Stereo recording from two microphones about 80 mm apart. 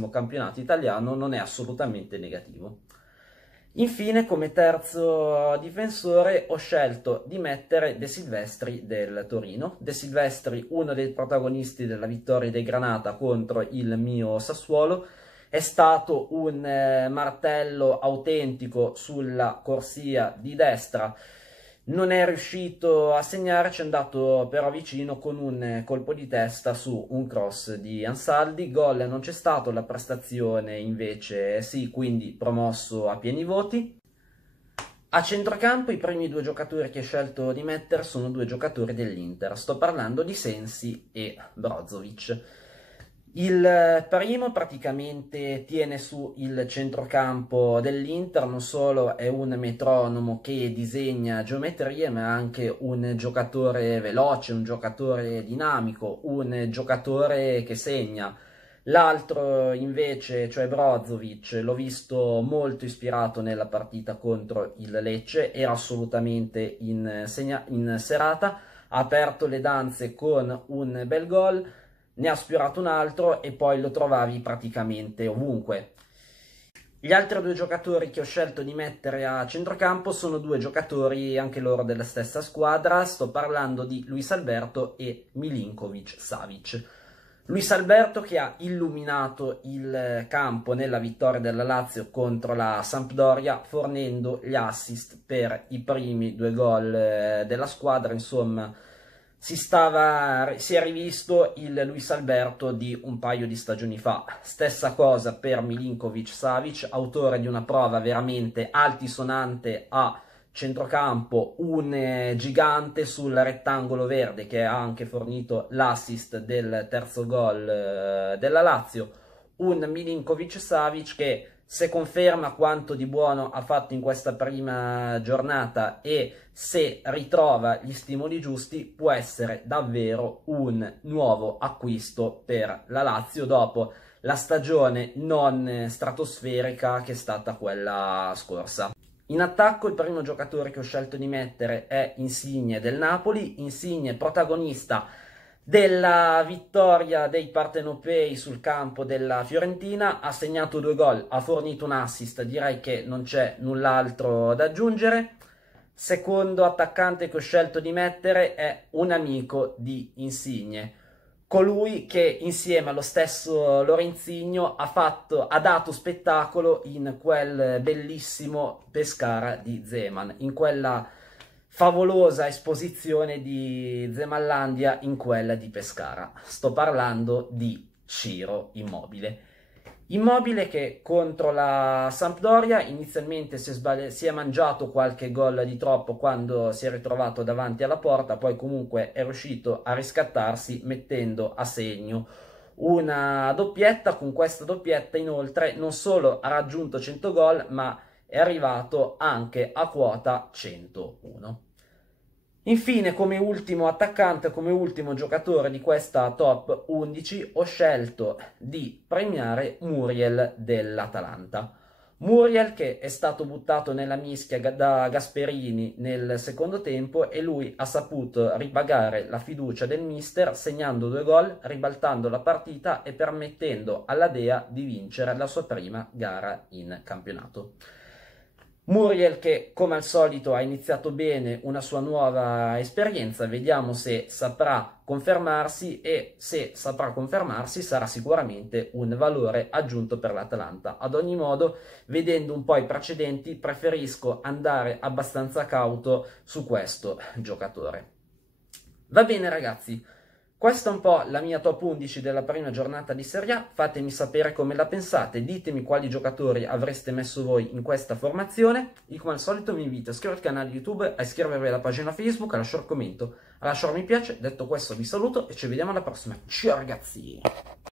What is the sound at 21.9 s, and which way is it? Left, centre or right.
Speech, centre.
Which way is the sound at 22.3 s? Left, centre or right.
Centre.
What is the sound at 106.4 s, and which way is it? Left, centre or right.
Speech, centre.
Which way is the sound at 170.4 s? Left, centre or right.
Centre.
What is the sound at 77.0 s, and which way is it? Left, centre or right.
Speech, centre.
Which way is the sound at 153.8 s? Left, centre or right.
Centre.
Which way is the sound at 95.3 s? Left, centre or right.
Centre.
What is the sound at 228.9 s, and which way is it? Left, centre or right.
Speech, centre.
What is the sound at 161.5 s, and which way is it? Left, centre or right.
Speech, centre.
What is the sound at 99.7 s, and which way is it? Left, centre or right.
Speech, centre.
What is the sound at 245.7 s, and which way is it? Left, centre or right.
Speech, centre.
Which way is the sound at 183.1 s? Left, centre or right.
Centre.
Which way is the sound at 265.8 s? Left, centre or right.
Left.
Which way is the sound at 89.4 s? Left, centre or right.
Centre.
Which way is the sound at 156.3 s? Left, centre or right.
Centre.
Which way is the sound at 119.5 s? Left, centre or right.
Left.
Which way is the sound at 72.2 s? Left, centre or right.
Centre.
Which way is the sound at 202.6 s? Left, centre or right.
Centre.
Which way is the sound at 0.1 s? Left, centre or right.
Centre.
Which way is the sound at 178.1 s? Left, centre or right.
Centre.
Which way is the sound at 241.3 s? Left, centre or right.
Centre.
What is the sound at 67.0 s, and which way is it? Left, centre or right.
Speech, centre.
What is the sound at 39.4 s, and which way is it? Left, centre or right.
Speech, centre.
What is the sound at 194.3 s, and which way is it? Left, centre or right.
Speech, centre.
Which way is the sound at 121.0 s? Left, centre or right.
Centre.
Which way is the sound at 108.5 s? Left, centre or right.
Centre.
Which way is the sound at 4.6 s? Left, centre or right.
Centre.